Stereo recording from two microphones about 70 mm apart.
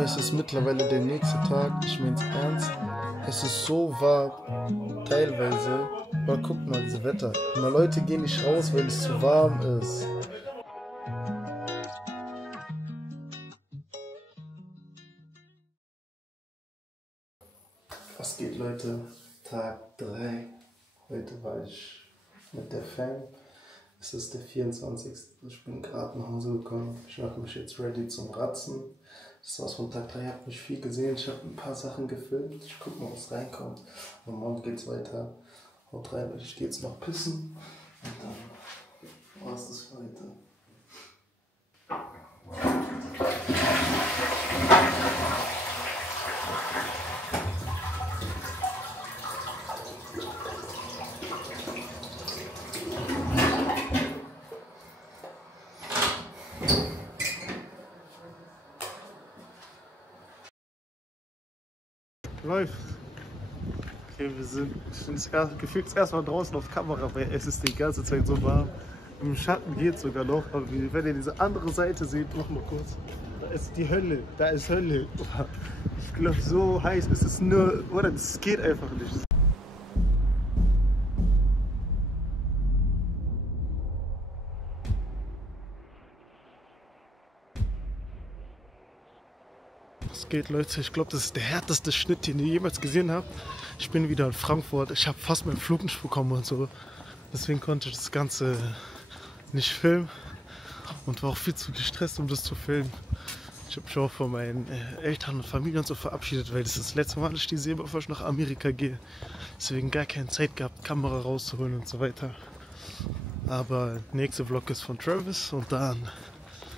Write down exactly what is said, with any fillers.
Es ist mittlerweile der nächste Tag, ich mein's ernst. Es ist so warm, teilweise. Aber guck mal, dieses Wetter. Immer Leute gehen nicht raus, weil es zu warm ist. Was geht, Leute? Tag drei. Heute war ich mit der Fam. Es ist der vierundzwanzigste Ich bin gerade nach Hause gekommen. Ich mache mich jetzt ready zum Ratzen. Das war's von Tag drei. Ich habe nicht viel gesehen. Ich habe ein paar Sachen gefilmt. Ich gucke mal, was reinkommt. Und morgen geht's weiter. Haut rein, ich gehe jetzt noch pissen. Und dann war's das für heute. Läuft. Okay, wir sind gefühlt das erste Mal draußen auf Kamera, weil es ist die ganze Zeit so warm. Im Schatten geht es sogar noch, aber wenn ihr diese andere Seite seht, mach mal kurz. Da ist die Hölle, da ist Hölle. Ich glaube, so heiß ist es nur, oder es geht einfach nicht. Was geht, Leute? Ich glaube, das ist der härteste Schnitt, den ihr jemals gesehen habt. Ich bin wieder in Frankfurt. Ich habe fast meinen Flug nicht bekommen und so. Deswegen konnte ich das Ganze nicht filmen und war auch viel zu gestresst, um das zu filmen. Ich habe mich auch von meinen Eltern und Familie und so verabschiedet, weil das ist das letzte Mal, dass ich die sehe, bevor ich nach Amerika gehe. Deswegen gar keine Zeit gehabt, Kamera rauszuholen und so weiter. Aber der nächste Vlog ist von Travis und dann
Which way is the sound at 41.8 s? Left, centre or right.
Centre.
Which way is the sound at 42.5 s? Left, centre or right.
Left.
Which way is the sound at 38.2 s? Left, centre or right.
Left.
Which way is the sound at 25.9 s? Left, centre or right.
Centre.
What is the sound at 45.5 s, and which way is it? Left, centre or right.
Water, left.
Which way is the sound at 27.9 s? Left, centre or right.
Centre.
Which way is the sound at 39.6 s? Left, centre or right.
Left.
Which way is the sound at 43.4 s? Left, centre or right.
Left.